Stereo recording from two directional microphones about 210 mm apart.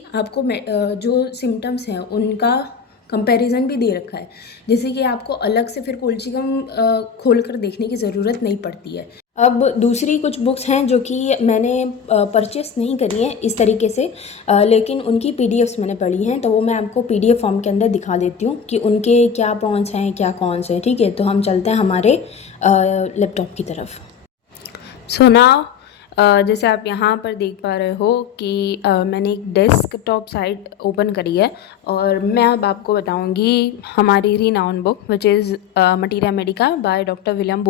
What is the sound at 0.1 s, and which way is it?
A woman's voice, 50° left (ahead or behind).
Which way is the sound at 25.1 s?
55° left (ahead or behind).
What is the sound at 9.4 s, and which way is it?
Speech, 35° left (ahead or behind).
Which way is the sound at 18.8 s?
30° left (ahead or behind).